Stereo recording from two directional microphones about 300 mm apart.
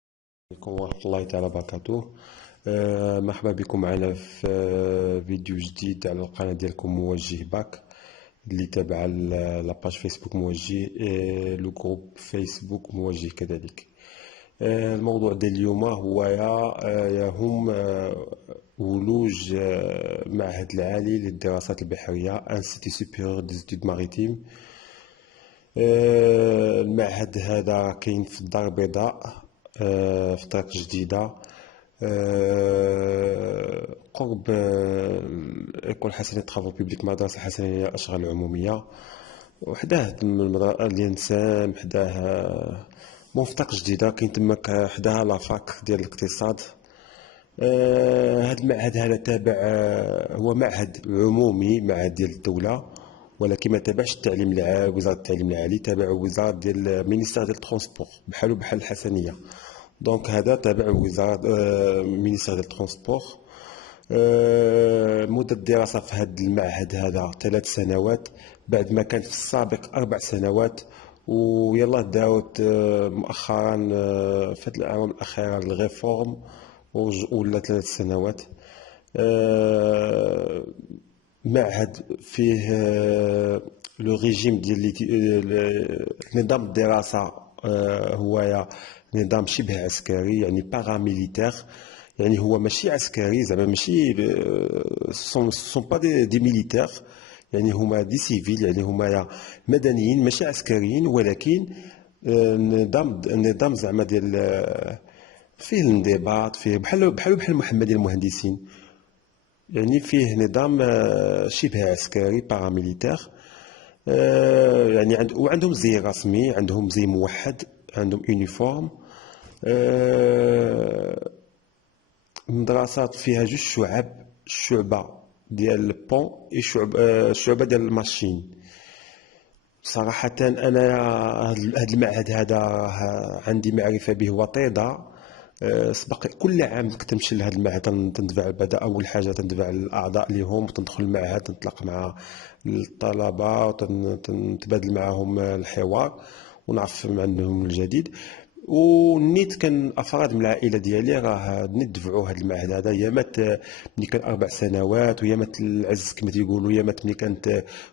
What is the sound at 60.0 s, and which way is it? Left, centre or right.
Speech, left.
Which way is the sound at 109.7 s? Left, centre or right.
Left.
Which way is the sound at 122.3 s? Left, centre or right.
Left.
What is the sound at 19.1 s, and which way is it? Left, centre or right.
Speech, left.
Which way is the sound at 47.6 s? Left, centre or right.
Left.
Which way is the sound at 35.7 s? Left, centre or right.
Left.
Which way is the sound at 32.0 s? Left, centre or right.
Left.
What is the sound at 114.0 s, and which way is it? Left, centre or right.
Speech, left.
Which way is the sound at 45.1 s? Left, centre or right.
Left.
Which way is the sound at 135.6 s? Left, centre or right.
Left.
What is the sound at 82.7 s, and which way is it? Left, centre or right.
Speech, left.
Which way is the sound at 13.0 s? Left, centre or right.
Left.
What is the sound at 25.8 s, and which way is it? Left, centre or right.
Speech, left.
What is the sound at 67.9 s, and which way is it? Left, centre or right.
Speech, left.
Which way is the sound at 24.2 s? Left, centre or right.
Left.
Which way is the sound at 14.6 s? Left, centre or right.
Left.